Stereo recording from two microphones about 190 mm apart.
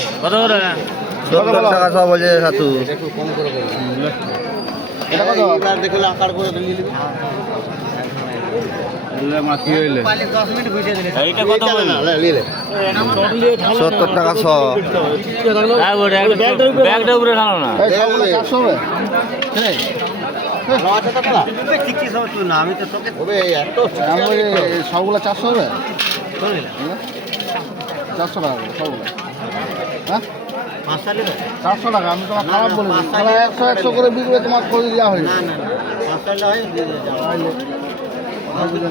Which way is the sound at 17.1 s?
5° left (ahead or behind).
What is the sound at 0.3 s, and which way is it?
A man's voice, 10° right (ahead or behind).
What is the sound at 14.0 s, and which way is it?
A man's voice, 5° left (ahead or behind).